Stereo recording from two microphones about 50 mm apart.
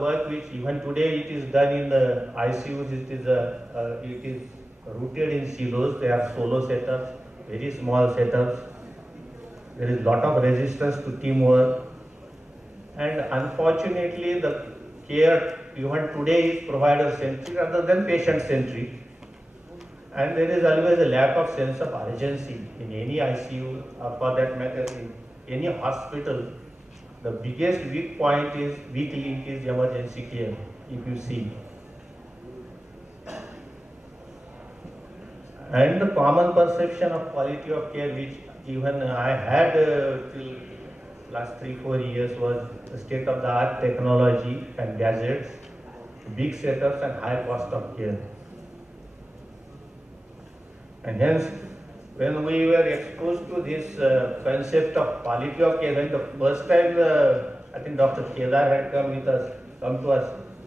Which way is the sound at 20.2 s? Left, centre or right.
Centre.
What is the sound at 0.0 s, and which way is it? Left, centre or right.
A man's voice, centre.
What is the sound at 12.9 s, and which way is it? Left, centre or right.
A man's voice, centre.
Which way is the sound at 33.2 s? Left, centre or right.
Centre.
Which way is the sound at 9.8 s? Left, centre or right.
Centre.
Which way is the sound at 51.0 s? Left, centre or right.
Centre.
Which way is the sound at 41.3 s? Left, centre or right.
Centre.